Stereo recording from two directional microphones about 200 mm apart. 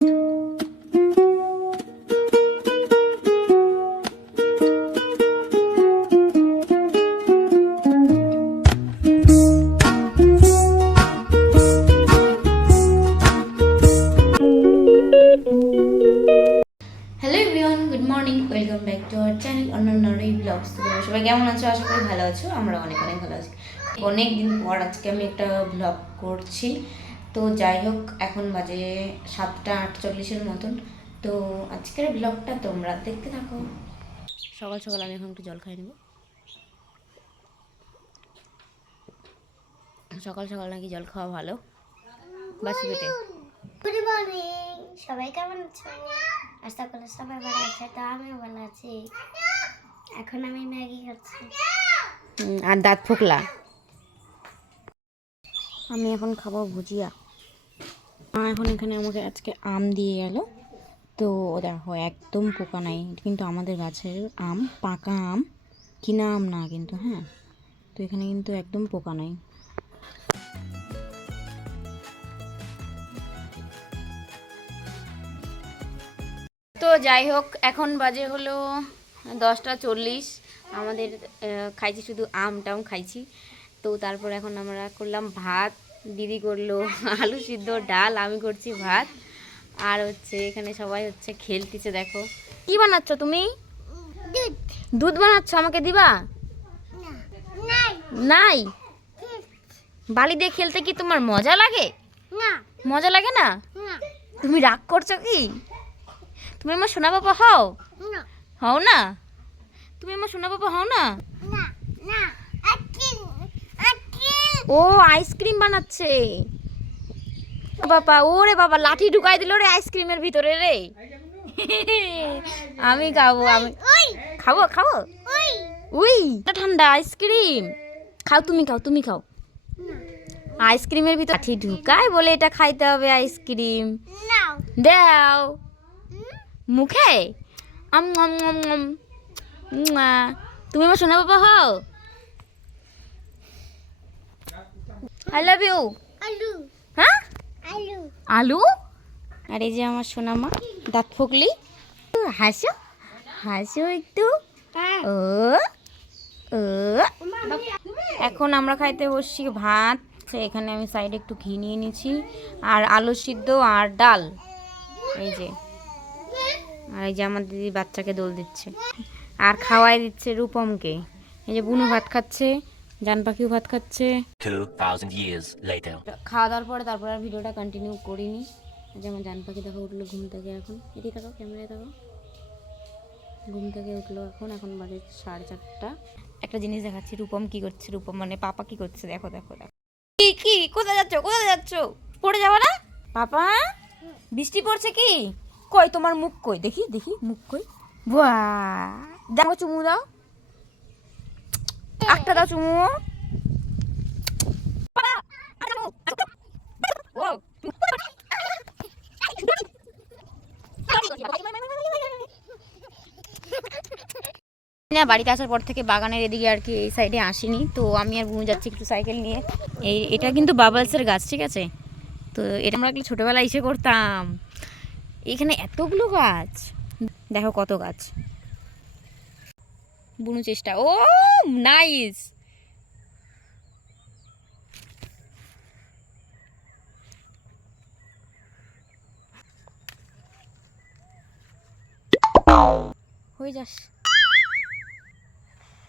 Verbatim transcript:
Welcome back to our channel অন্যান্য এই blogs. তোমরা সবাই কেমন আছো? আশা করি ভালো আছো। আমরা অনেক অনেক ভালো আছি। অনেক দিন পর আজকে আমি একটা ব্লগ করছি। তো যাই হোক, এখন বাজে সাতটা আটচল্লিশের মতন। তো আজকের ব্লগটা তোমরা দেখতে থাকো। সকাল সকাল আমি এখন একটু জল খাই নেব। সকাল সকাল নাকি জল খাওয়া ভালো, বাসি পেটে। গুড মর্নিং, সবাই কেমন আছো? আশা করি সবাই ভালো আছে। তো আমিও ভালো আছি। এখন আমি ম্যাগি খাচ্ছি আর দাঁত ফোকলা। আমি এখন খাবো ভুজিয়া। মা এখন এখানে আমাকে আজকে আম দিয়ে গেল। তো দেখো একদম পোকা নাই, কিন্তু আমাদের গাছের আম পাকা আম, কিনা আম না কিন্তু। হ্যাঁ, তো এখানে কিন্তু একদম পোকা নাই। তো যাই হোক, এখন বাজে হলো দশটা চল্লিশ। আমাদের খাইছি শুধু আম টাম খাইছি। তো তারপর এখন আমরা করলাম ভাত, দিদি করলো আলু সিদ্ধ ডাল, আমি করছি ভাত। আর হচ্ছে এখানে সবাই হচ্ছে খেলতেছে। দেখো কি বানাচ্ছ তুমি? দুধ বানাচ্ছ, আমাকে দিবা? নাই। বালি দিয়ে খেলতে কি তোমার মজা লাগে? মজা লাগে না? তুমি রাগ করছো কি? তুমি আমার সোনা বাবা হও? হও না? তুমি আমার সোনা বাবা হও না? ও আইসক্রিম বানাচ্ছে বাবা। ওরে বাবা, লাঠি ঢুকাই দিল রে আইসক্রিমের ভিতরে রে। আমি খাবো, আমি খাবো খাবো। উই ঠান্ডা আইসক্রিম খাও, তুমি খাও তুমি খাও। আইসক্রিমের ভিতরে লাঠি ঢুকায় বলে এটা খাইতে হবে আইসক্রিম। দাও মুখে। আম আম আম আম। তুমি আমার সোনা বাবা হও। I love you. আলু। হ্যাঁ আলু আলু। আর এই যে আমার সোনা মা দাঁত ফোকলি। হাসো হাসো একটু। ও ও। এখন আমরা খাইতে বসছি ভাত। এখানে আমি সাইডে একটু ঘি নিয়ে নিয়েছি, আর আলু সিদ্ধ আর ডাল। এই যে, আর এই যে আমার দিদি বাচ্চাকে দোল দিচ্ছে আর খাওয়াই দিচ্ছে রূপমকে। এই যে বুনু ভাত খাচ্ছে, জান পাখিও ভাত খাচ্ছে। খাওয়া দাওয়ার পরে তারপর আর ভিডিওটা কন্টিনিউ করিনি। যেমন জান পাখি দেখো উঠলো ঘুম থেকে। এখন এদিকে থাকো, ক্যামেরায় থাকো। ঘুম থেকে উঠলো এখন, এখন বাজে সাড়ে চারটা। একটা জিনিস দেখাচ্ছি, রূপম কি করছে। রূপম মানে পাপা কি করছে দেখো দেখো দেখো। কি কি কোথায় যাচ্ছ? কোথায় যাচ্ছ? পড়ে যাবো না পাপা? বৃষ্টি পড়ছে কি? কই তোমার মুখ কই? দেখি দেখি মুখ কই। বাহ, দেখো চুমু দাও, একটা দাও চুমু। না, বাড়িতে আসার পর থেকে বাগানের এদিকে আর কি এই সাইডে আসিনি। তো আমি আর বুনু যাচ্ছি একটু সাইকেল নিয়ে। এই এটা কিন্তু বাবলসের গাছ, ঠিক আছে? তো এটা আমরা কি ছোটোবেলায় এসে করতাম। এখানে এতগুলো গাছ, দেখো কত গাছ। বুনু চেষ্টা। ও নাইস। হয়ে যাস।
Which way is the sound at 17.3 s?
Centre (ahead or behind).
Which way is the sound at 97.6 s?
5° left (ahead or behind).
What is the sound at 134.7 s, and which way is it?
A woman's voice, 40° left (ahead or behind).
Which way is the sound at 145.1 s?
10° left (ahead or behind).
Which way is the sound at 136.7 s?
45° left (ahead or behind).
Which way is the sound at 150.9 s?
25° left (ahead or behind).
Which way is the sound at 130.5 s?
10° left (ahead or behind).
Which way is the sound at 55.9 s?
15° left (ahead or behind).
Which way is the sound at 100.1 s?
5° right (ahead or behind).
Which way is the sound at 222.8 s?
30° left (ahead or behind).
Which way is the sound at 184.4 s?
10° left (ahead or behind).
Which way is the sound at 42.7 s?
15° left (ahead or behind).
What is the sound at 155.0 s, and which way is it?
Speech, 15° left (ahead or behind).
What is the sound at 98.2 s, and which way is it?
A woman's voice, 15° left (ahead or behind).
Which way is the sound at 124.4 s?
15° left (ahead or behind).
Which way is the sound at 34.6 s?
5° left (ahead or behind).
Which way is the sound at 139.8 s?
40° left (ahead or behind).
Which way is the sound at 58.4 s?
20° left (ahead or behind).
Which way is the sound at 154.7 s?
40° left (ahead or behind).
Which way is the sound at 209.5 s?
40° left (ahead or behind).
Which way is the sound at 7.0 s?
40° right (ahead or behind).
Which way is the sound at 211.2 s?
20° left (ahead or behind).